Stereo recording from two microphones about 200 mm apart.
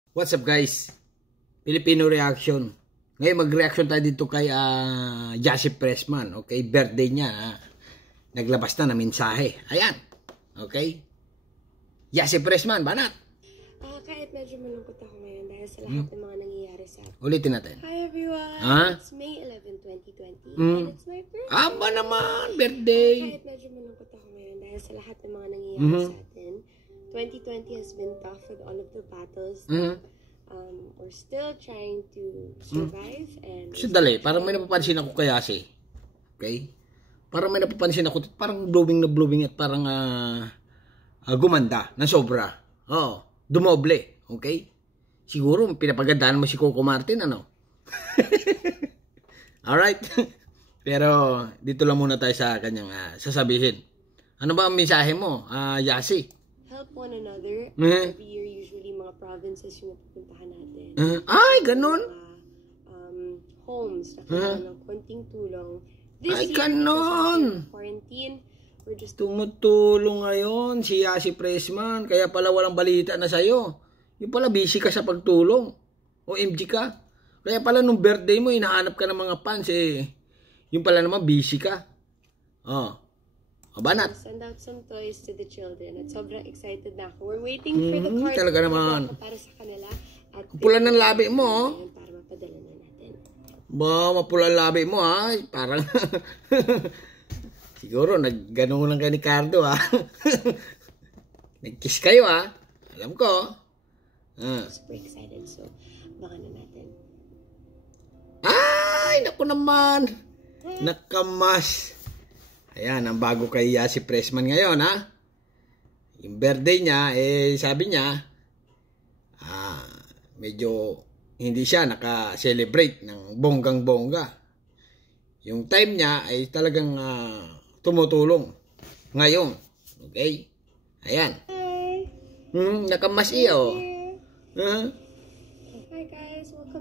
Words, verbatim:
What's up guys? Filipino Reaction. Ngayon mag-reaction tayo dito kay uh, Joseph Pressman. Okay, birthday niya. Uh, naglabas na ng mensahe. Ayan. Okay. Joseph Pressman, banat. Uh, kahit medyo malungkot ako ngayon dahil sa lahat hmm? ng mga nangyayari sa atin. Ulitin natin. Hi everyone. Huh? It's May eleventh, twenty twenty. Hmm? And it's my birthday. Aba naman, birthday. Uh, kahit medyo malungkot ako ngayon dahil sa lahat ng mga nangyayari mm-hmm. sa atin. twenty twenty has been tough with all of the battles. Mm-hmm. um, we're still trying to survive. Mm-hmm. And kasi dali, parang may napapansin ako kaya si. Okay? Parang may napapansin ako, parang blowing na blowing at parang uh, uh, gumanda na sobra. Oh, dumoble. Okay? Siguro, pinapagandaan mo si Coco Martin, ano? Alright? Pero, dito lang muna tayo sa kanyang uh, sasabihin. Ano ba ang mensahe mo, uh, Yasi? Help one another. Mm-hmm. Every year, usually, mga provinces yung napupuntahan natin. Uh, ay, ganun? Uh, um, homes. Nakita uh, ng konting tulong. This ay, ganun! Quarantine. We're just tumutulong ngayon si Joseph Pressman. Kaya pala walang balita na sa'yo. Yung pala, busy ka sa pagtulong. O M G ka. Kaya pala nung birthday mo, hinahanap ka ng mga fans eh. Yung pala naman, busy ka. Oh. Abanat. Send out some toys to the children. At sobrang excited na ako. We're waiting for the card. Talaga naman. Para sa kanila. At pula ng labi mo. Para mapadala na natin. Ba, mapula ang labi mo ha. Parang siguro nagganong lang kay Ricardo ha. Nag-kiss kayo ha. Alam ko. Ah. Super excited. So, baka na natin. Ay, naku naman. Nakamas. Ayan, ang bago kay Joseph Pressman ngayon, ha? Yung birthday niya, eh, sabi niya, ah, medyo hindi siya naka-celebrate ng bonggang-bongga. Yung time niya ay talagang uh, tumutulong ngayon. Okay? Ayan. Hi. Hmm, nakamas iyo. Huh?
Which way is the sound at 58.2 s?
30° right (ahead or behind).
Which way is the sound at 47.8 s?
10° left (ahead or behind).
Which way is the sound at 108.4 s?
15° left (ahead or behind).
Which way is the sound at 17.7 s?
30° right (ahead or behind).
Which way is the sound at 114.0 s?
10° left (ahead or behind).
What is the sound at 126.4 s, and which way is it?
Speech, 15° left (ahead or behind).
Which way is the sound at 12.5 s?
60° right (ahead or behind).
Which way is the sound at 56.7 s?
35° right (ahead or behind).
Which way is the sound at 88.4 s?
15° left (ahead or behind).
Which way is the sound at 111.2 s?
15° left (ahead or behind).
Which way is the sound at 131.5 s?
35° right (ahead or behind).